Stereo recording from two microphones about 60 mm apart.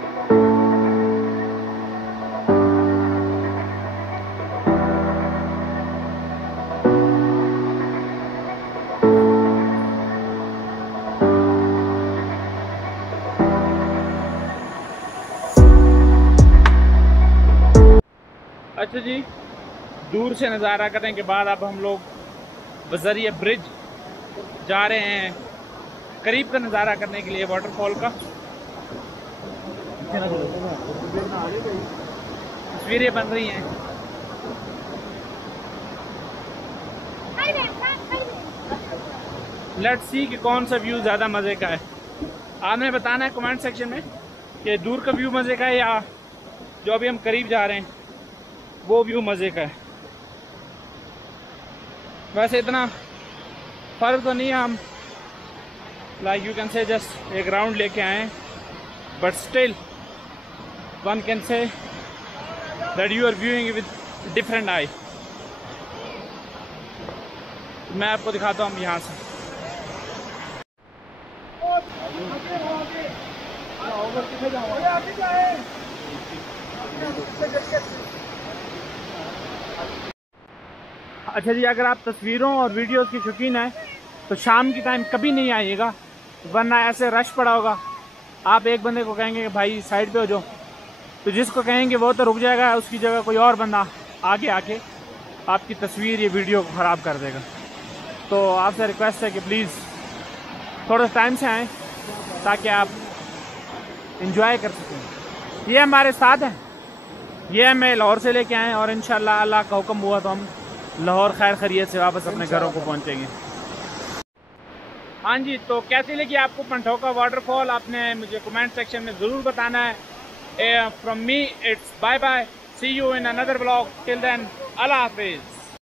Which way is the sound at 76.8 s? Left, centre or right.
Left.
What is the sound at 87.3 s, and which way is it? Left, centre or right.
A man's voice, left.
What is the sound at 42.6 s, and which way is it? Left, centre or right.
Speech, centre.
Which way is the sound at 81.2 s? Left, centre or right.
Centre.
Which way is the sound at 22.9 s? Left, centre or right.
Centre.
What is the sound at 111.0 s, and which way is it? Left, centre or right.
Speech, left.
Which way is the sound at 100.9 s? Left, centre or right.
Centre.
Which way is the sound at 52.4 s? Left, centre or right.
Centre.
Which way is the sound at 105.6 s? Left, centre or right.
Left.